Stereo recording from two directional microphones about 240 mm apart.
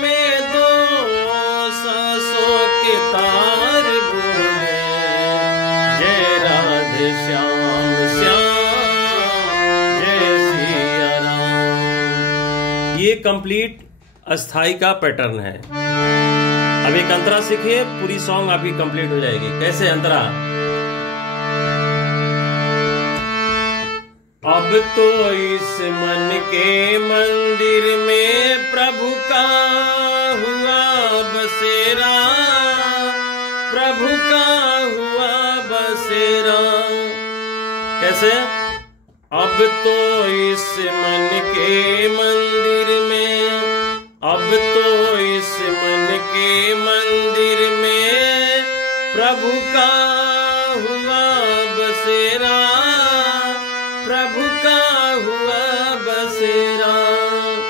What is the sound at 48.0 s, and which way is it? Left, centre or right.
Music, left.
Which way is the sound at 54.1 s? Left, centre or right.
Left.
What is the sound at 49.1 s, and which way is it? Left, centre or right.
Speech, left.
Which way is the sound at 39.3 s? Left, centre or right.
Left.